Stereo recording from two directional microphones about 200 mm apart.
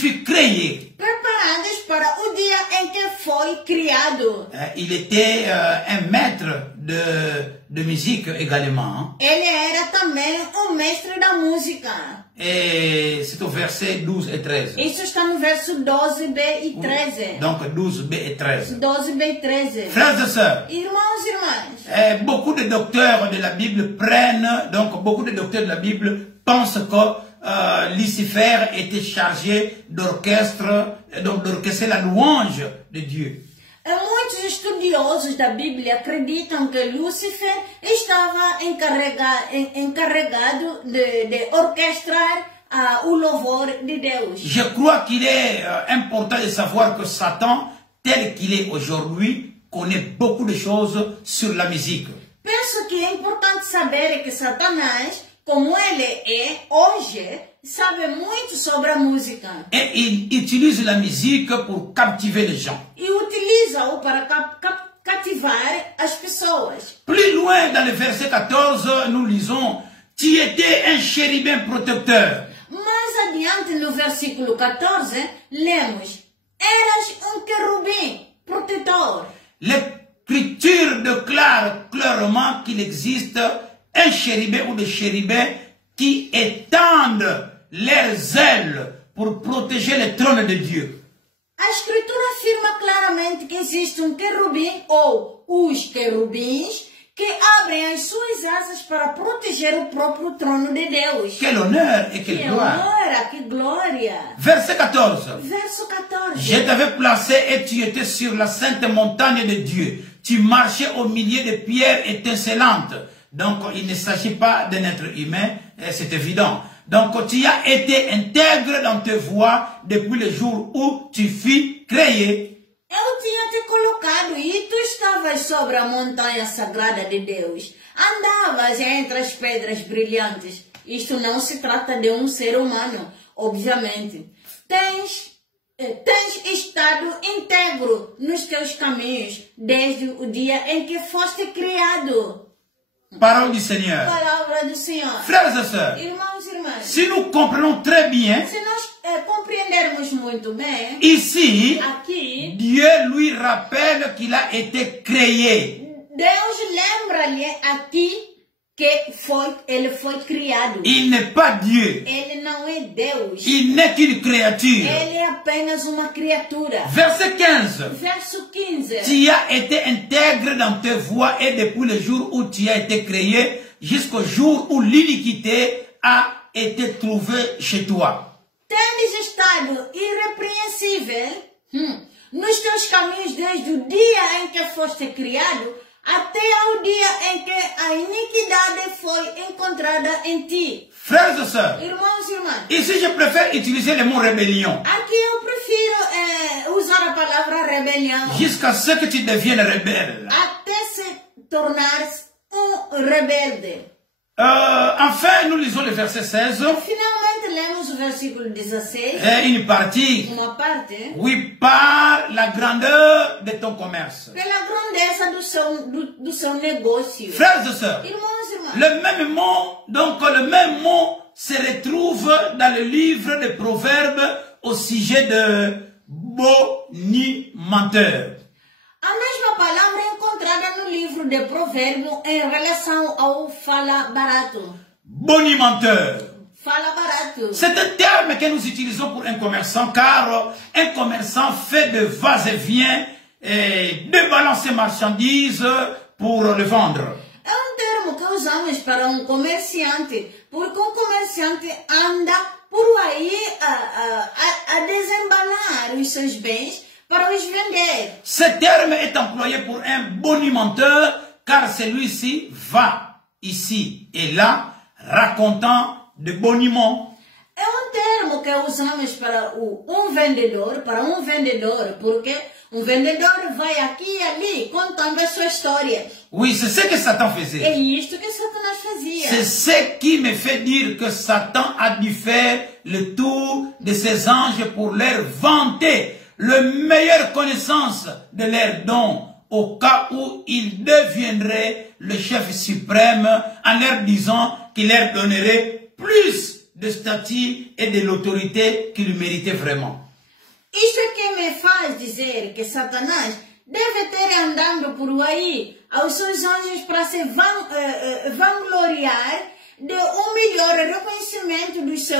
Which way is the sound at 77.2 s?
45° right (ahead or behind).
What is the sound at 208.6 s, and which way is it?
A woman's voice, 45° right (ahead or behind).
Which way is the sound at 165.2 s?
45° right (ahead or behind).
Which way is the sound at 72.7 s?
45° right (ahead or behind).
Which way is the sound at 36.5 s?
45° right (ahead or behind).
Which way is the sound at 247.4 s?
45° right (ahead or behind).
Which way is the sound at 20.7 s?
45° right (ahead or behind).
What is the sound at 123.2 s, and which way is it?
Speech, 45° right (ahead or behind).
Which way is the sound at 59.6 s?
Centre (ahead or behind).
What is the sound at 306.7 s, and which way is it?
Speech, 45° right (ahead or behind).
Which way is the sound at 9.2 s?
40° right (ahead or behind).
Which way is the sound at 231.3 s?
45° right (ahead or behind).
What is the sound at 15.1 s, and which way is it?
Speech, 40° right (ahead or behind).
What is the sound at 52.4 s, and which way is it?
Speech, 45° right (ahead or behind).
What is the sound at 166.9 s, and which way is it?
Speech, centre (ahead or behind).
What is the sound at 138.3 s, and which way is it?
Speech, 45° right (ahead or behind).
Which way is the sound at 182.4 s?
45° right (ahead or behind).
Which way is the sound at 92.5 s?
45° right (ahead or behind).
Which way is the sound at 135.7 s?
45° right (ahead or behind).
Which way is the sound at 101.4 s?
Centre (ahead or behind).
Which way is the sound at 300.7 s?
45° right (ahead or behind).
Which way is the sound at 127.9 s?
45° right (ahead or behind).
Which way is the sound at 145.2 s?
Centre (ahead or behind).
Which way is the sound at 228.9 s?
45° right (ahead or behind).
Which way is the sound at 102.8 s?
50° right (ahead or behind).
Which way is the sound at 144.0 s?
45° right (ahead or behind).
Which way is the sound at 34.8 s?
40° right (ahead or behind).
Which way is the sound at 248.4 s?
45° right (ahead or behind).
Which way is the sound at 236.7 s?
45° right (ahead or behind).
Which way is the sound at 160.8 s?
Centre (ahead or behind).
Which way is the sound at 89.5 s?
Centre (ahead or behind).